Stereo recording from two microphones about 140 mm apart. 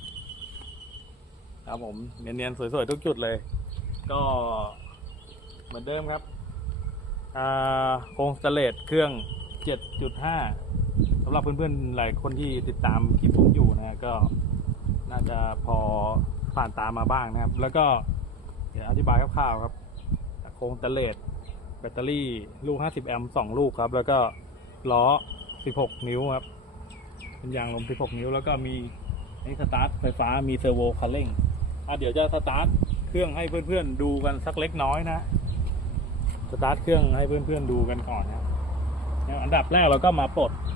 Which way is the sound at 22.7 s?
65° left (ahead or behind).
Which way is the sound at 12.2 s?
30° left (ahead or behind).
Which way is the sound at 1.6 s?
25° left (ahead or behind).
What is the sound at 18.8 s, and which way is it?
Speech, 45° left (ahead or behind).